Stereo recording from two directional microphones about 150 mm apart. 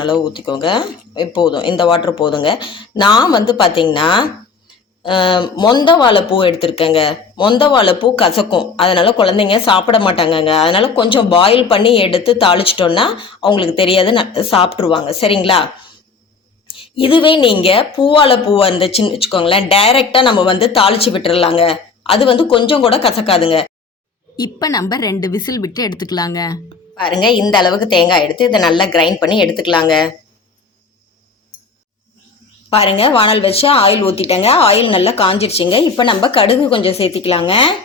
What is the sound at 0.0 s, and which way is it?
Speech, 35° left (ahead or behind).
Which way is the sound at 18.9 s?
40° left (ahead or behind).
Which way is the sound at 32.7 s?
40° left (ahead or behind).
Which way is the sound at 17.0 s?
35° left (ahead or behind).